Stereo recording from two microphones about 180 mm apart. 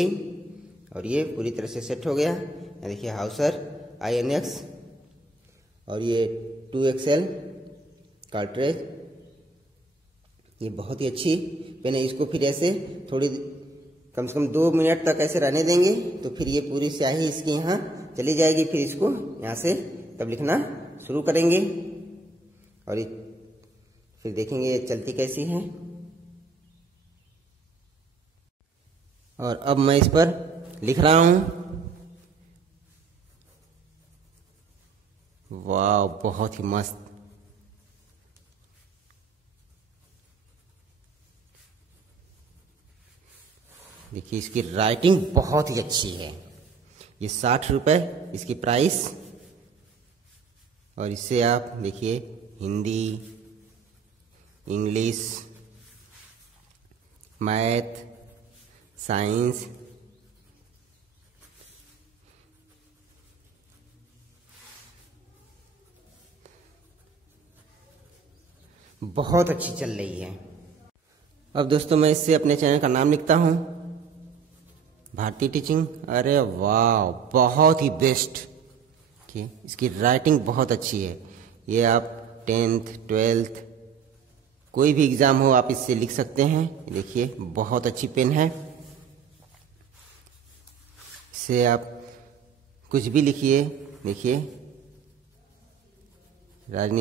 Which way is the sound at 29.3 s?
25° right (ahead or behind).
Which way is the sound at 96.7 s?
45° right (ahead or behind).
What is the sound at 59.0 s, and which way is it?
A man's voice, 40° right (ahead or behind).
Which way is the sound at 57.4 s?
35° right (ahead or behind).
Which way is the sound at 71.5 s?
30° right (ahead or behind).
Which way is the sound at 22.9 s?
15° right (ahead or behind).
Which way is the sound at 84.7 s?
50° right (ahead or behind).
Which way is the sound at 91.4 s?
50° right (ahead or behind).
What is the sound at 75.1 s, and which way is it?
A man's voice, 45° right (ahead or behind).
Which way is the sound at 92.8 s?
50° right (ahead or behind).